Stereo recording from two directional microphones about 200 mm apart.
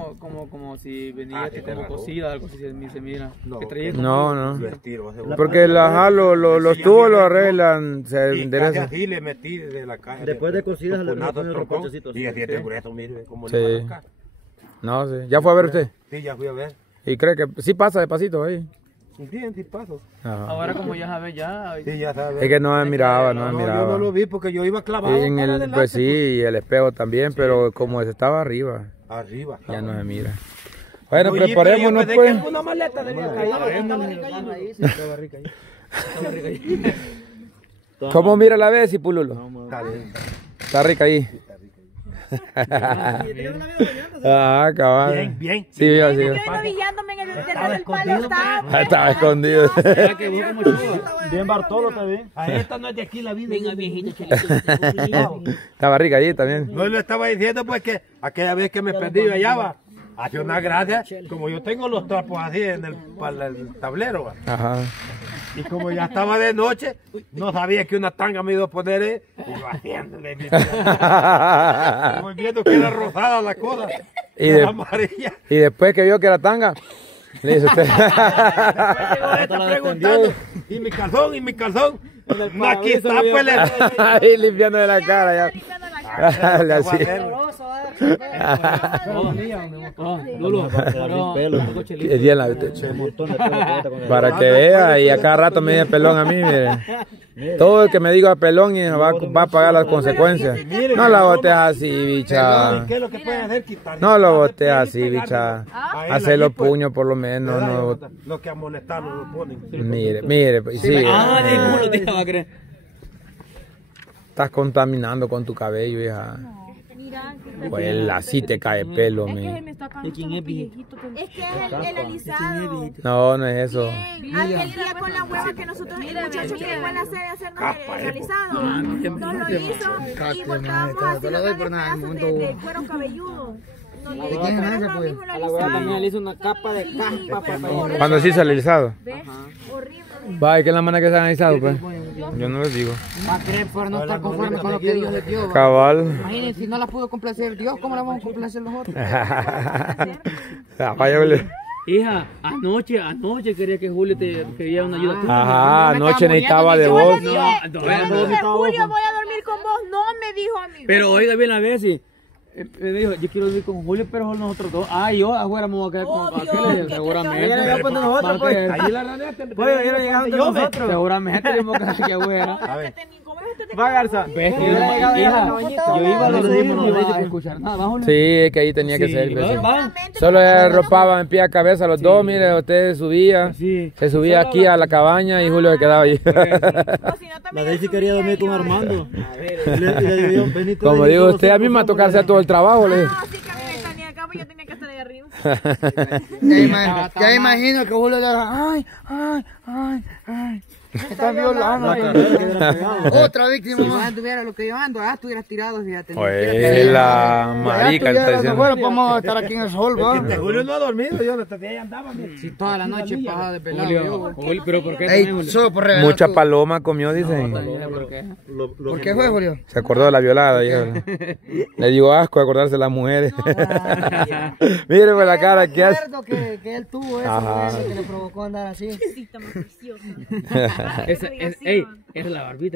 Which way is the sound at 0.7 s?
10° left (ahead or behind).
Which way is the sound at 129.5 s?
65° left (ahead or behind).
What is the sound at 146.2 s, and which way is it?
A man's voice, 25° right (ahead or behind).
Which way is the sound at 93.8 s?
30° right (ahead or behind).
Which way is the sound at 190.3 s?
30° right (ahead or behind).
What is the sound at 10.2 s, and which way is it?
A man's voice, 55° right (ahead or behind).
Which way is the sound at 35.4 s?
20° right (ahead or behind).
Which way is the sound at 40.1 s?
60° left (ahead or behind).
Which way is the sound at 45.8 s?
25° right (ahead or behind).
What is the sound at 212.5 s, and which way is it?
Speech, 35° right (ahead or behind).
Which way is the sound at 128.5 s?
40° left (ahead or behind).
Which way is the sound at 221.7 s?
25° right (ahead or behind).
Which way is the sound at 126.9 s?
15° right (ahead or behind).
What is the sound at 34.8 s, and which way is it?
A man's voice, 40° right (ahead or behind).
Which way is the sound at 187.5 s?
40° right (ahead or behind).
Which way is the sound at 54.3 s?
20° right (ahead or behind).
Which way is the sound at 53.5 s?
30° left (ahead or behind).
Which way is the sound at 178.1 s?
20° right (ahead or behind).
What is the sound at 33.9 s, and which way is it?
Speech, 35° right (ahead or behind).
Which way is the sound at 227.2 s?
20° right (ahead or behind).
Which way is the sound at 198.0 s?
20° left (ahead or behind).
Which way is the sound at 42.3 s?
20° right (ahead or behind).